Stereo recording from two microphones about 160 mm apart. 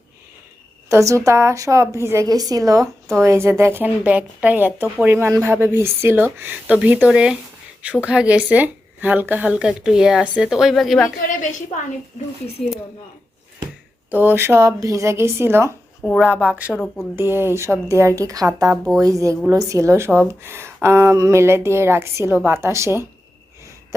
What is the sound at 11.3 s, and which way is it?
A woman's voice, 55° left (ahead or behind).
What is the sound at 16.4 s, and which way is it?
Speech, 10° right (ahead or behind).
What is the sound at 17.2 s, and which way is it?
A woman's voice, 15° right (ahead or behind).